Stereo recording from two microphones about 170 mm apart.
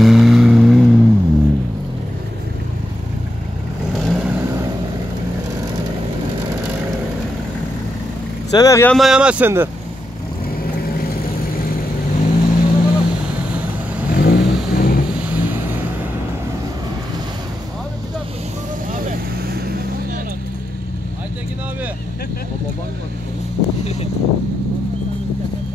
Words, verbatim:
Sever yandan yanaş sen de. Aytekin abi. Baban var.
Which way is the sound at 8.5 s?
20° left (ahead or behind).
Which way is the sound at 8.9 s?
5° right (ahead or behind).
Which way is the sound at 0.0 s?
Centre (ahead or behind).